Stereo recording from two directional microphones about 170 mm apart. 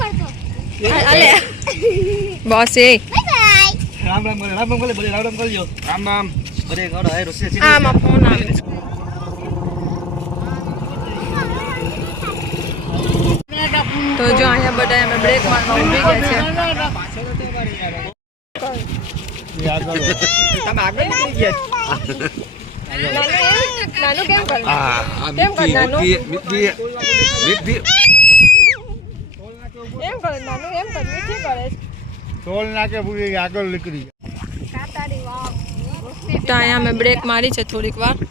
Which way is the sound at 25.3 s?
20° left (ahead or behind).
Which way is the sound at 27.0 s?
5° left (ahead or behind).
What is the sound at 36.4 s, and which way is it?
Speech, 15° right (ahead or behind).